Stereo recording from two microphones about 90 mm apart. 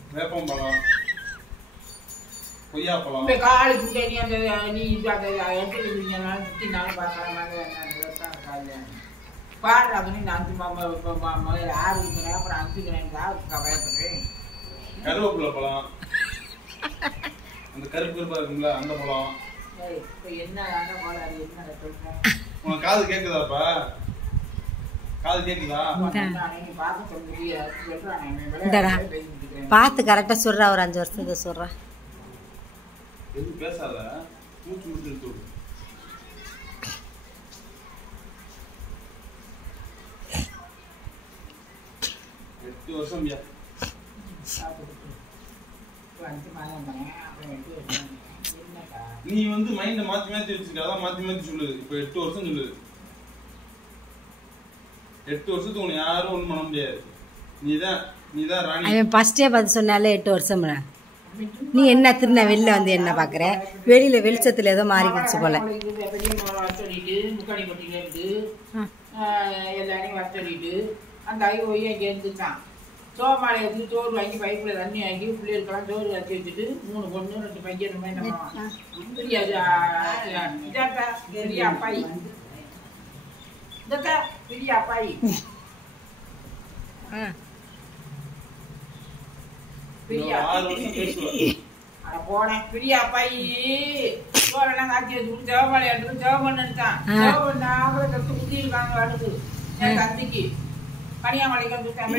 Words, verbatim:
வேப்பம்பழம், கொய்யாப்பழம். இந்த காலி குட்டை அந்த நீ எடுத்துக்கிட்டீங்கன்னாலும் சுற்றினாலும் பார்க்கலாம். பாடுற அப்படின்னு நான் அஞ்சு முதல்ல ஆறு இருக்கிறேன், அப்புறம் அஞ்சுக்கிறேன் பயப்படுறேன். கருவேப்பிலை பழம், அந்த கருப்பு கருப்பா இருக்குங்களா அந்த பழம். என்ன என்ன சொல்றேன் காது கேக்குதாப்பா? காது கேக்குதா? பார்த்து கரெக்டா சொல்றா. ஒரு அஞ்சு வருஷத்துக்கு சொல்றா. எது பேசாத, மூச்சு மூச்சு தூடு. எட்டு வருஷம் நீ வந்து மைண்ட மாத்தி மாத்தி வச்சிருக்க. அதான் மாத்தி மாத்தி சொல்லுது. இப்ப எட்டு வருஷம் சொல்லுது. எட்டு வருஷத்துக்கு உன்னை யாரும் ஒண்ணும் பண்ண முடியாது. நீதான் நீதான் ராணி. அவன் ஃபர்ஸ்டே பார்த்து சொன்னாலே எட்டு வருஷம். நீ என்ன திருநா வெளில வந்து என்ன பாக்குற? வெளியில வெளிச்சத்துல ஏதோ மாறிக்கிடுச்சு போல. எல்லாரையும் வச்சடிட்டு அந்த ஐ ஒய்யா இங்கே இருந்துச்சான். சோமாலை எடுத்து சோறு வாங்கி பைப்பில் தண்ணி வாங்கி பிள்ளைகளுக்கெல்லாம் சோறு வச்சு வச்சுட்டு மூணு பொண்ணு ரெண்டு பையன் தெரியாது பெரிய அப்பாயி பெரிய அப்பாயி அட போனேன். பெரிய அப்பாயி சோறெல்லாம் காய்ச்சி வச்சு சேவமாலை எடுத்து சேவமண்ணு எடுத்தான். சேவமண்ணு அவங்கள கற்று குத்தி இருக்காங்க அடுத்து என் தம்பிக்கு கனியாமலைக்கு வந்து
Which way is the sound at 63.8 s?
20° left (ahead or behind).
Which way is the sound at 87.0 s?
Centre (ahead or behind).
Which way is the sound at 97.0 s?
Centre (ahead or behind).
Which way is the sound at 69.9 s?
20° right (ahead or behind).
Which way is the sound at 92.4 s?
25° right (ahead or behind).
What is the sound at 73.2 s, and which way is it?
Speech, 25° right (ahead or behind).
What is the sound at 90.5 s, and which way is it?
A man's voice, 5° left (ahead or behind).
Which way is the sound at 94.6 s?
20° right (ahead or behind).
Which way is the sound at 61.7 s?
10° right (ahead or behind).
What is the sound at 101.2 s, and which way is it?
A man's voice, 25° right (ahead or behind).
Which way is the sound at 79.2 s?
5° left (ahead or behind).